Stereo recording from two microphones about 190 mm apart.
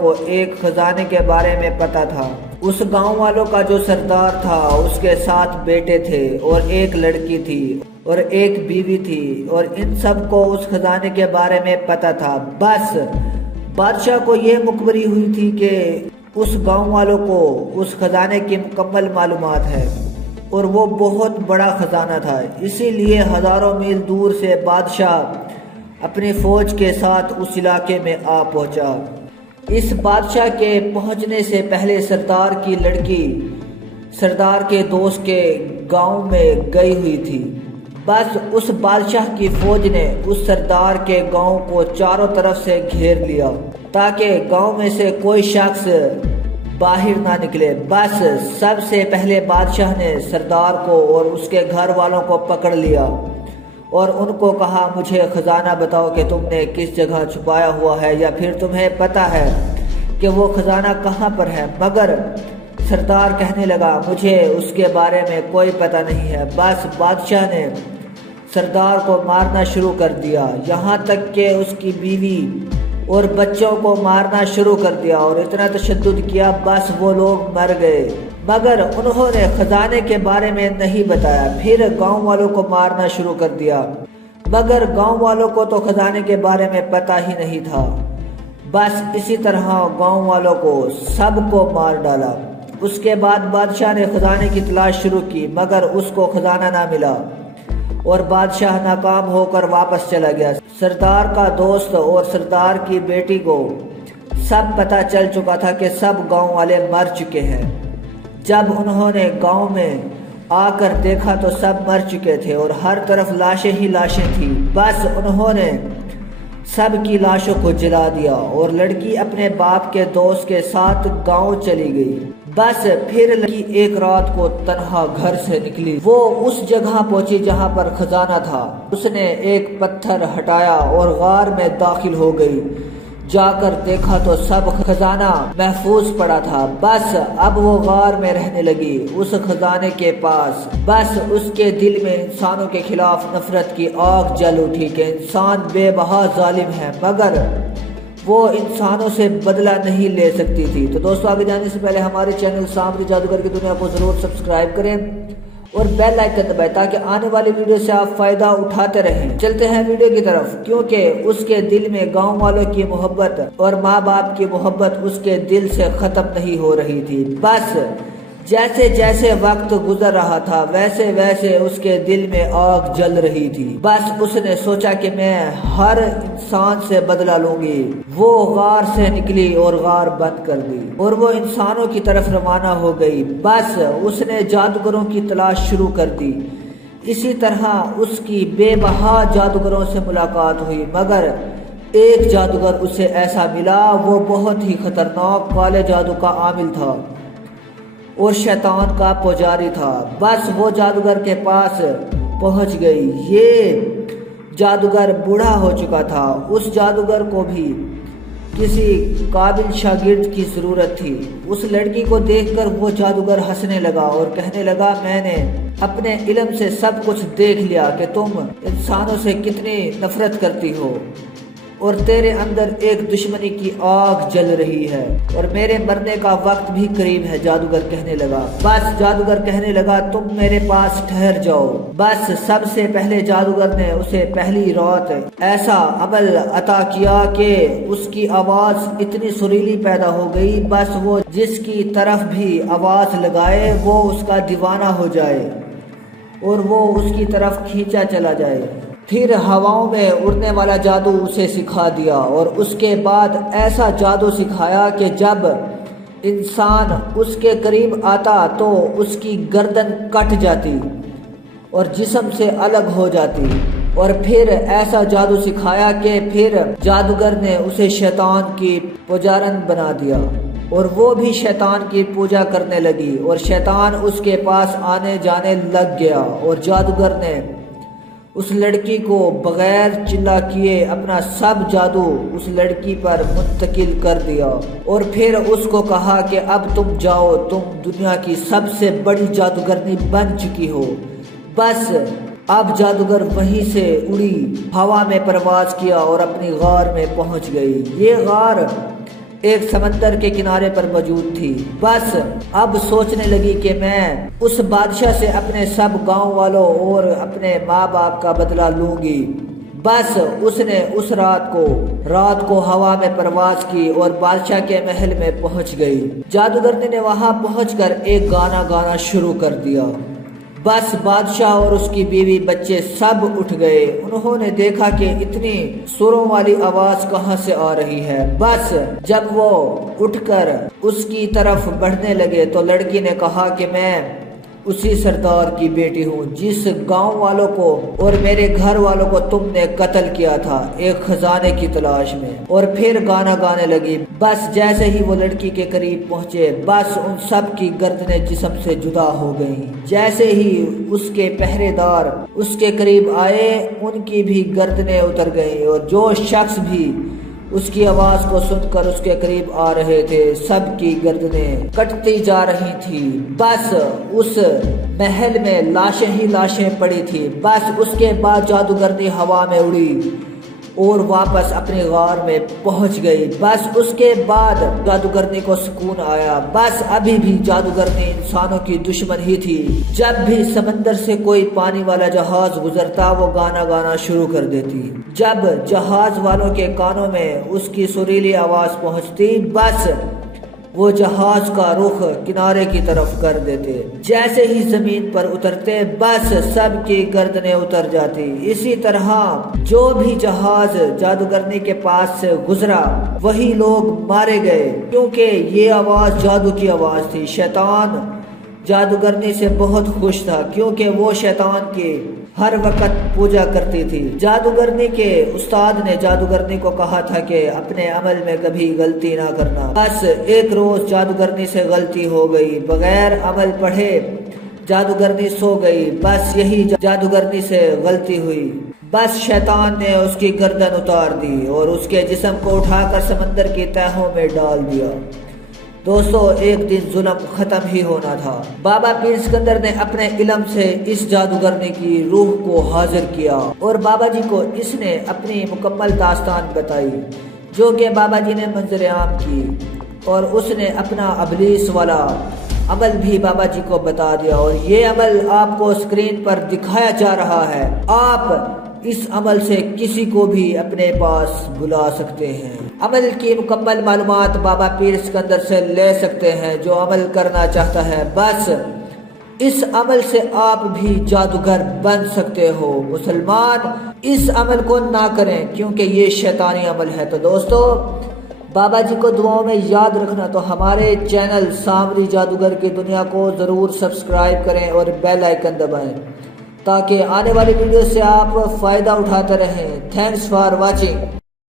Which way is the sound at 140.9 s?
35° right (ahead or behind).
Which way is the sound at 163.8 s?
30° right (ahead or behind).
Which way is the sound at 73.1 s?
35° right (ahead or behind).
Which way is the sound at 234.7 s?
35° right (ahead or behind).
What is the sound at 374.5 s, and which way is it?
A man's voice, 30° right (ahead or behind).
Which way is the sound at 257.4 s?
25° right (ahead or behind).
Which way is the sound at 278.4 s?
30° right (ahead or behind).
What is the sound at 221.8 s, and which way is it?
A man's voice, 35° right (ahead or behind).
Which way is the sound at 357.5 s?
30° right (ahead or behind).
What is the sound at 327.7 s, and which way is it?
A man's voice, 30° right (ahead or behind).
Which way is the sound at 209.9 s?
35° right (ahead or behind).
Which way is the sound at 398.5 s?
35° right (ahead or behind).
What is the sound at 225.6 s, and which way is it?
A man's voice, 35° right (ahead or behind).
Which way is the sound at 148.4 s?
30° right (ahead or behind).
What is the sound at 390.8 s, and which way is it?
A man's voice, 35° right (ahead or behind).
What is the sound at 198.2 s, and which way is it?
A man's voice, 35° right (ahead or behind).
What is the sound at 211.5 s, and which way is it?
A man's voice, 30° right (ahead or behind).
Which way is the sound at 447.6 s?
30° right (ahead or behind).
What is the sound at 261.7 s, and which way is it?
A man's voice, 30° right (ahead or behind).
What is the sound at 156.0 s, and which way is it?
A woman's voice, 30° right (ahead or behind).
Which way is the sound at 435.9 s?
35° right (ahead or behind).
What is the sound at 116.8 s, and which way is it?
A man's voice, 40° right (ahead or behind).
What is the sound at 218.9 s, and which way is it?
A man's voice, 35° right (ahead or behind).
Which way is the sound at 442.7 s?
30° right (ahead or behind).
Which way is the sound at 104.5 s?
35° right (ahead or behind).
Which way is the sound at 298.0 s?
30° right (ahead or behind).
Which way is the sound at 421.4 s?
35° right (ahead or behind).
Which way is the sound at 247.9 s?
30° right (ahead or behind).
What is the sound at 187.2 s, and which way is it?
A man's voice, 35° right (ahead or behind).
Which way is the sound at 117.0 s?
35° right (ahead or behind).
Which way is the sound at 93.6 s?
35° right (ahead or behind).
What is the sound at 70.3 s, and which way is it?
A man's voice, 35° right (ahead or behind).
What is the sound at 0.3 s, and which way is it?
A man's voice, 35° right (ahead or behind).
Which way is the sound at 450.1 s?
30° right (ahead or behind).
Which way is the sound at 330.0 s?
35° right (ahead or behind).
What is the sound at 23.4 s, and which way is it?
A man's voice, 35° right (ahead or behind).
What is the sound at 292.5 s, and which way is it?
A man's voice, 35° right (ahead or behind).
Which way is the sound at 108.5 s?
35° right (ahead or behind).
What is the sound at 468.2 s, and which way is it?
A man's voice, 30° right (ahead or behind).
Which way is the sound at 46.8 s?
35° right (ahead or behind).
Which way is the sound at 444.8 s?
30° right (ahead or behind).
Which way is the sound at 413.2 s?
35° right (ahead or behind).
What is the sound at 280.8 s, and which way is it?
A man's voice, 30° right (ahead or behind).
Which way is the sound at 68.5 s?
35° right (ahead or behind).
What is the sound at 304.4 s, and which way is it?
A man's voice, 30° right (ahead or behind).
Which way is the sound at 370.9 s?
30° right (ahead or behind).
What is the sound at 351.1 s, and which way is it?
A man's voice, 35° right (ahead or behind).